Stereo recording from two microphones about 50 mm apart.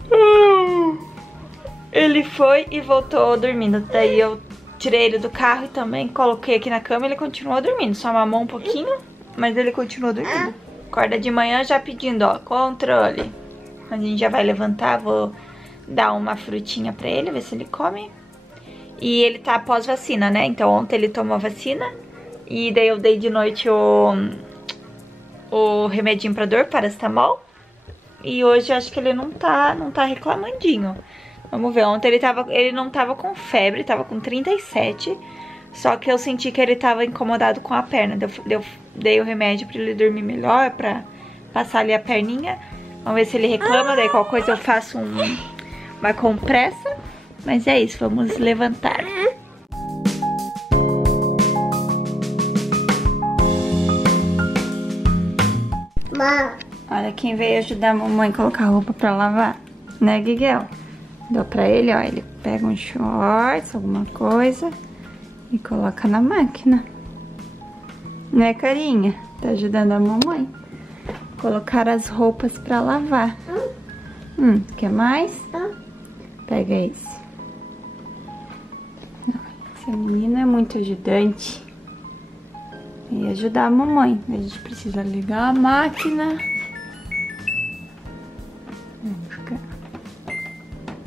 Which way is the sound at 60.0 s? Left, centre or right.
Right.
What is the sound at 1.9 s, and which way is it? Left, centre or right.
A woman's voice, centre.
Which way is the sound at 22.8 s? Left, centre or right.
Centre.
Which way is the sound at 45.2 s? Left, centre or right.
Right.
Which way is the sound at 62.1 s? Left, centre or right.
Centre.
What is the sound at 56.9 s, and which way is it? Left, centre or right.
A woman's voice, centre.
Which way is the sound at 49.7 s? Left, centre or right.
Centre.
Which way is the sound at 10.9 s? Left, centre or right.
Centre.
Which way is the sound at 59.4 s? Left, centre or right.
Centre.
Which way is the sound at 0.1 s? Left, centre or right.
Centre.